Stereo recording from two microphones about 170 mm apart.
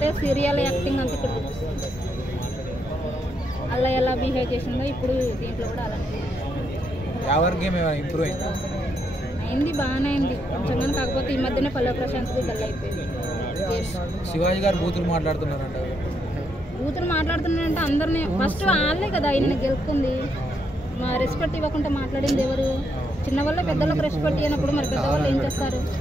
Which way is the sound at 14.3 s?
40° left (ahead or behind).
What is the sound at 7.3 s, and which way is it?
Speech, 45° left (ahead or behind).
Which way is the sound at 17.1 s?
10° left (ahead or behind).